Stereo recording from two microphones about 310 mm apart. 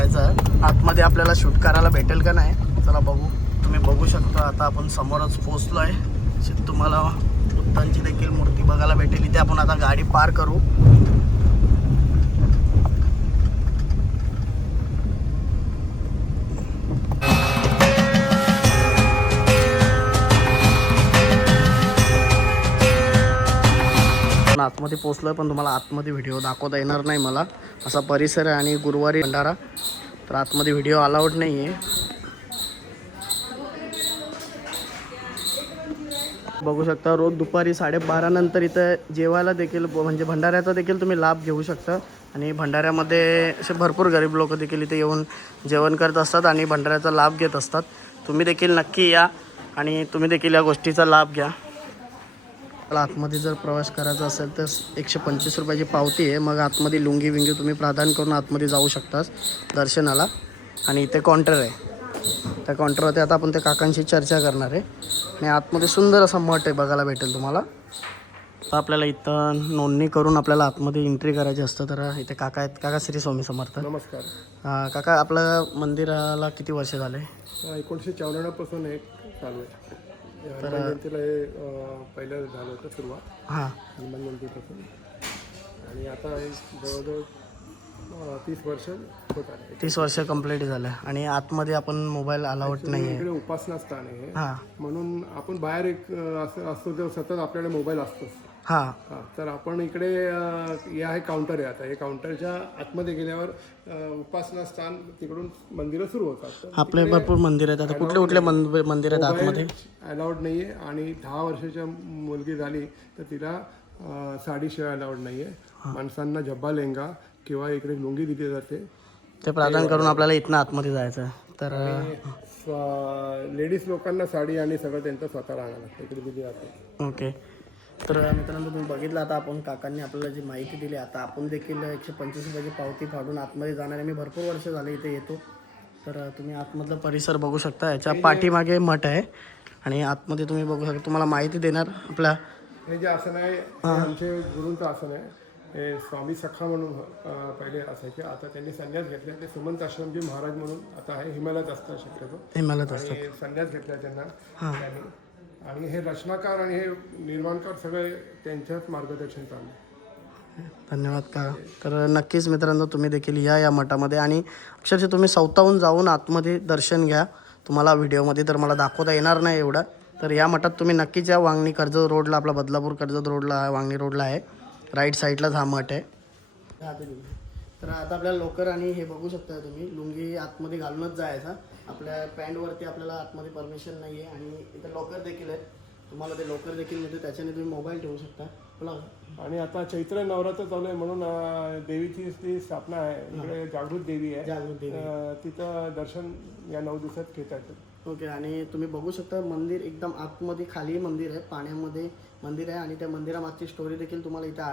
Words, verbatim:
आतमध्ये आपल्याला शूट करायला भेटेल का नाही चला बघू. तुम्ही बघू शकता आता आपण समोरच पोचलो आहे. तुम्हाला बुद्धांची देखील मूर्ती बघायला भेटेल. इथे आपण आता गाडी पार करू. आतमध्ये पोचलोय पण तुम्हाला आतमध्ये व्हिडिओ दाखवता येणार नाही. मला असा परिसर आहे आणि गुरुवारी भंडारा तर आतमध्ये व्हिडिओ अलाउड नाही आहे. बघू शकता रोज दुपारी साडेबारा नंतर इथं जेवायला देखील म्हणजे भंडाऱ्याचा देखील तुम्ही लाभ घेऊ शकता. आणि भंडाऱ्यामध्ये असे भरपूर गरीब लोक देखील इथे येऊन जेवण करत असतात आणि भंडाऱ्याचा लाभ घेत असतात. तुम्ही देखील नक्की या आणि तुम्ही देखील या गोष्टीचा लाभ घ्या. आतमध्ये जर प्रवास करायचा असेल तर एकशे पंचवीस रुपयाची पावती आहे. मग आतमध्ये लुंगी विंगी तुम्ही प्राधान्य करून आतमध्ये जाऊ शकता दर्शनाला. आणि इथे काउंटर आहे. त्या काउंटरवरती आता आपण त्या काकांशी चर्चा करणार आहे. आणि आतमध्ये सुंदर असा मठ आहे बघायला भेटेल तुम्हाला. आपल्याला इथं नोंदणी करून आपल्याला आतमध्ये एंट्री करायची असतं. तर इथे काका आहेत. काका श्री स्वामी समर्थ. नमस्कार. हां काका आपल्या मंदिराला किती वर्ष झाले? एकोणीसशे चौऱ्याण्णवपासून एक चालू आहे. तर तिला हे पहिलं झालं होतं सुरुवात हां हनुमान जयंतीपासून आणि आता जवळजवळ तीस वर्ष होत आहे. तीस वर्ष कंप्लीट झालं. आणि आतमध्ये आपण मोबाईल अलाउड नाही आहे. इकडे उपासना स्थान आहे हां म्हणून आपण बाहेर एक असं असतो तर सतत आपल्याकडे मोबाईल असतोच. हां हां तर आपण इकडे हे आहे काउंटर आहे. आता हे काउंटरच्या आतमध्ये गेल्यावर उपासना स्थान तिकडून मंदिरं सुरू होतात. आपले भरपूर मंदिर आहेत. आता कुठले कुठले मंदिर आहेत आतमध्ये? अलाउड नाही आहे. आणि दहा वर्षाच्या मुलगी झाली तर तिला साडीशिवाय अलाउड नाही आहे. माणसांना जब्बा लेंगा किंवा इकडे लुंगी दिली जाते. ते प्रार्थना करून आपल्याला इथनं आतमध्ये जायचं. तर लेडीज लोकांना साडी आणि सगळं त्यांचं स्वतः राहणार लागतं इकडे दिली जाते. ओके. तर मित्रांनो तुम्ही बघितलं आता आपण काकांनी आपल्याला जी माहिती दिली. आता आपण देखील एकशे पंचवीस रुपयाची पावती फाडून आतमध्ये जाणार आहे. मी भरपूर वर्ष झाले इथे येतो. तर तुम्ही आतमधला परिसर बघू शकता. याच्या पाठीमागे मठ आहे आणि आतमध्ये तुम्ही बघू शकता. तुम्हाला माहिती देणार आपल्या हे जे आसन आहे आमचे गुरूंचं आसन आहे. हे स्वामी सखा म्हणून पहिले असायचे. आता त्यांनी संन्यास घेतले. ते सुमंत आश्रमजी महाराज म्हणून आता आहे. हिमालयात असतात शक्यतो. हिमालयात असतात. संन्यास घेतला त्यांना त्यांनी. आणि हे रचनाकार आणि हे निर्माणकार सगळे त्यांच्याच मार्गदर्शन चालू. धन्यवाद का. तर नक्कीच मित्रांनो तुम्ही देखील या या मठामध्ये. आणि अक्षरशः तुम्ही स्वतःहून जाऊन आतमध्ये दर्शन घ्या. तुम्हाला व्हिडिओमध्ये तर मला दाखवता येणार नाही एवढं. तर या मठात तुम्ही नक्कीच या. वांगणी कर्जत रोडला आपला बदलापूर कर्जत रोडला वांगणी रोडला आहे. राईट साईडलाच हा मठ आहे. तर आता आपल्याला लोकर आणि हे बघू शकता तुम्ही लुंगी आतमध्ये घालूनच जायचा. आपल्या पॅन्टवरती आपल्याला आतमध्ये परमिशन नाही आहे. आणि इथं लॉकर देखील आहे. तुम्हाला ते लॉकर देखील मिळते. त्याच्याने तुम्ही मोबाईल ठेवू शकता. बोला. आणि आता चैत्र नवरात्र चालू आहे म्हणून देवीची जी स्थापना आहे इकडे जागृत देवी आहे. जागृत देवी तिथं दर्शन या नऊ दिवसात घेता येतं. ओके. आणि तुम्ही बघू शकता मंदिर एकदम आतमध्ये खाली मंदिर आहे. पाण्यामध्ये मंदिर आहे. आणि त्या मंदिरामागची स्टोरी देखील तुम्हाला इथे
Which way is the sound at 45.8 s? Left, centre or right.
Centre.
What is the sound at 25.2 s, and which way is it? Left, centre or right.
A man's voice, centre.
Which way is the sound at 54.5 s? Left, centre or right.
Centre.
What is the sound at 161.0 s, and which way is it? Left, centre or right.
A man's voice, centre.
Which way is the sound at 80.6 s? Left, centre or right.
Centre.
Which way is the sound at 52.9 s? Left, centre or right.
Centre.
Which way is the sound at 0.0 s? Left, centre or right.
Centre.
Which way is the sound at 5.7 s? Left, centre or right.
Centre.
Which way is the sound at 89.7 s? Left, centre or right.
Centre.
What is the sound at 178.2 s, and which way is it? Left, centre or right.
A man's voice, centre.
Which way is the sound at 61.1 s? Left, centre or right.
Centre.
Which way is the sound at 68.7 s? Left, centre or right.
Centre.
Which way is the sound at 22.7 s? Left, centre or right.
Centre.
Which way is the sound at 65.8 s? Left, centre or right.
Centre.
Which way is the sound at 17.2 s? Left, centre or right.
Centre.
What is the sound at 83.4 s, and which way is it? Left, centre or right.
Speech, centre.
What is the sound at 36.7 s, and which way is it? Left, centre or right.
A man's voice, centre.